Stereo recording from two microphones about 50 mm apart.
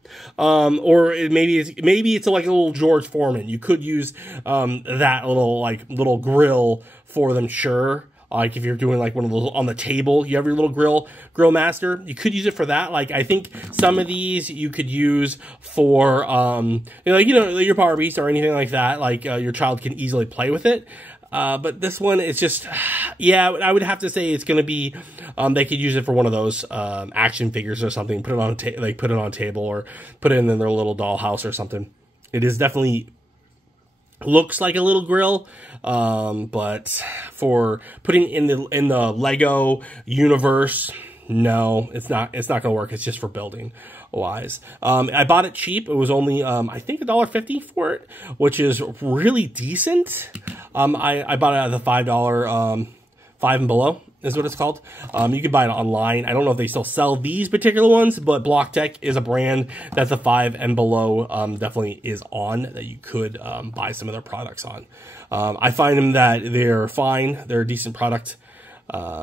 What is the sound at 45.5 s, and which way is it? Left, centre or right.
Speech, right.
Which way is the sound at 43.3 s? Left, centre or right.
Right.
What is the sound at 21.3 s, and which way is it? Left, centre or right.
Speech, right.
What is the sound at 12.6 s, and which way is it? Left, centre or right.
Speech, right.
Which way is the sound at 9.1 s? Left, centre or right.
Centre.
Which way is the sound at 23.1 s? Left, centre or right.
Right.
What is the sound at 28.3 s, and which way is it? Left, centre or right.
Speech, right.